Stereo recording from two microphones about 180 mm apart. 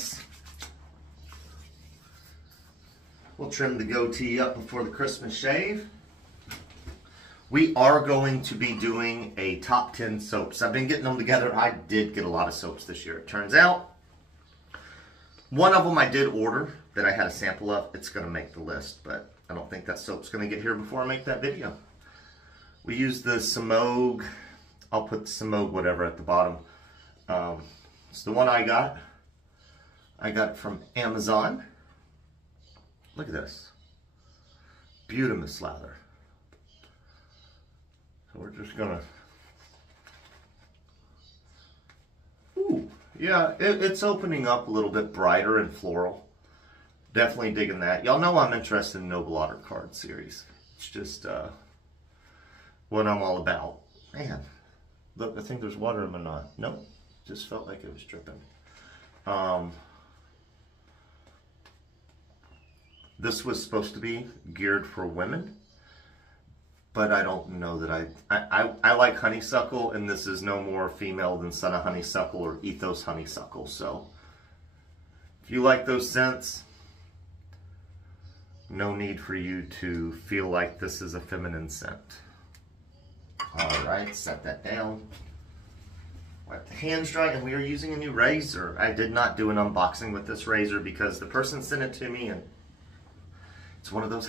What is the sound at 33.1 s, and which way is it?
Speech, 5° right (ahead or behind).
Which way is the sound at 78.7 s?
10° right (ahead or behind).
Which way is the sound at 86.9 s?
5° left (ahead or behind).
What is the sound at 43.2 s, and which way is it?
Speech, 20° right (ahead or behind).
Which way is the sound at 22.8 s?
10° right (ahead or behind).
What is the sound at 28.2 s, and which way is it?
Speech, 15° right (ahead or behind).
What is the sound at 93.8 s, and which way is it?
Speech, 10° right (ahead or behind).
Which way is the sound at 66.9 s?
10° right (ahead or behind).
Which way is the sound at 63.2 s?
10° right (ahead or behind).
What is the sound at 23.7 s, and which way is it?
Speech, 5° right (ahead or behind).